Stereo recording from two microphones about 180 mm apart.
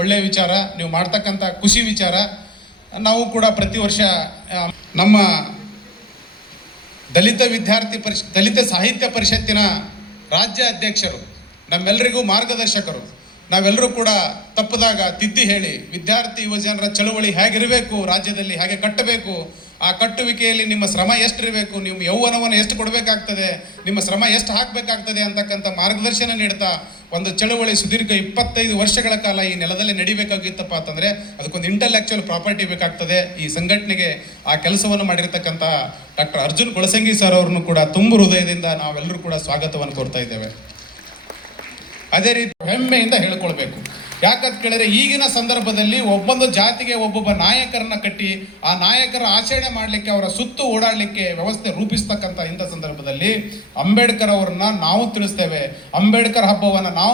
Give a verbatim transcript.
ಒಳ್ಳೆಯ ವಿಚಾರ, ನೀವು ಮಾಡ್ತಕ್ಕಂಥ ಖುಷಿ ವಿಚಾರ. ನಾವು ಕೂಡ ಪ್ರತಿ ವರ್ಷ ನಮ್ಮ ದಲಿತ ವಿದ್ಯಾರ್ಥಿ ಪರಿಷ್ ದಲಿತ ಸಾಹಿತ್ಯ ಪರಿಷತ್ತಿನ ರಾಜ್ಯ ಅಧ್ಯಕ್ಷರು, ನಮ್ಮೆಲ್ಲರಿಗೂ ಮಾರ್ಗದರ್ಶಕರು, ನಾವೆಲ್ಲರೂ ಕೂಡ ತಪ್ಪದಾಗ ತಿದ್ದಿ ಹೇಳಿ ವಿದ್ಯಾರ್ಥಿ ಯುವಜನರ ಚಳುವಳಿ ಹೇಗಿರಬೇಕು, ರಾಜ್ಯದಲ್ಲಿ ಹೇಗೆ ಕಟ್ಟಬೇಕು, ಆ ಕಟ್ಟುವಿಕೆಯಲ್ಲಿ ನಿಮ್ಮ ಶ್ರಮ ಎಷ್ಟಿರಬೇಕು, ನೀವು ಯೌವನವನ್ನು ಎಷ್ಟು ಕೊಡಬೇಕಾಗ್ತದೆ, ನಿಮ್ಮ ಶ್ರಮ ಎಷ್ಟು ಹಾಕಬೇಕಾಗ್ತದೆ ಅಂತಕ್ಕಂಥ ಮಾರ್ಗದರ್ಶನ ನೀಡ್ತಾ ಒಂದು ಚಳುವಳಿ ಸುದೀರ್ಘ ಇಪ್ಪತ್ತೈದು ವರ್ಷಗಳ ಕಾಲ ಈ ನೆಲದಲ್ಲಿ ನಡಿಬೇಕಾಗಿತ್ತಪ್ಪ ಅಂತಂದರೆ ಅದಕ್ಕೊಂದು ಇಂಟೆಲೆಕ್ಚುವಲ್ ಪ್ರಾಪರ್ಟಿ ಬೇಕಾಗ್ತದೆ. ಈ ಸಂಘಟನೆಗೆ ಆ ಕೆಲಸವನ್ನು ಮಾಡಿರ್ತಕ್ಕಂಥ ಡಾಕ್ಟರ್ ಅರ್ಜುನ್ ಗೊಳಸಂಗಿ ಸರ್ ಅವ್ರನ್ನು ಕೂಡ ತುಂಬ ಹೃದಯದಿಂದ ನಾವೆಲ್ಲರೂ ಕೂಡ ಸ್ವಾಗತವನ್ನು ಕೋರ್ತಾ ಇದ್ದೇವೆ. ಅದೇ ರೀತಿ ಹೆಮ್ಮೆಯಿಂದ ಹೇಳ್ಕೊಳ್ಬೇಕು. ಯಾಕಂತ ಕೇಳಿದ್ರೆ ಈಗಿನ ಸಂದರ್ಭದಲ್ಲಿ ಒಬ್ಬೊಂದು ಜಾತಿಗೆ ಒಬ್ಬೊಬ್ಬ ನಾಯಕರನ್ನ ಕಟ್ಟಿ ಆ ನಾಯಕರ ಆಚರಣೆ ಮಾಡಲಿಕ್ಕೆ, ಅವರ ಸುತ್ತು ಓಡಾಡಲಿಕ್ಕೆ ವ್ಯವಸ್ಥೆ ರೂಪಿಸ್ತಕ್ಕಂಥ ಇಂಥ ಸಂದರ್ಭದಲ್ಲಿ ಅಂಬೇಡ್ಕರ್ ಅವರನ್ನ ನಾವು ತಿಳಿಸ್ತೇವೆ. ಅಂಬೇಡ್ಕರ್ ಹಬ್ಬವನ್ನು ನಾವು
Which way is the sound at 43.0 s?
25° left (ahead or behind).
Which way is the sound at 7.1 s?
55° left (ahead or behind).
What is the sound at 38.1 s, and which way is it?
A man's voice, 55° left (ahead or behind).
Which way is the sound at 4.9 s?
55° left (ahead or behind).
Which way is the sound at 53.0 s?
55° left (ahead or behind).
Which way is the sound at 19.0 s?
50° left (ahead or behind).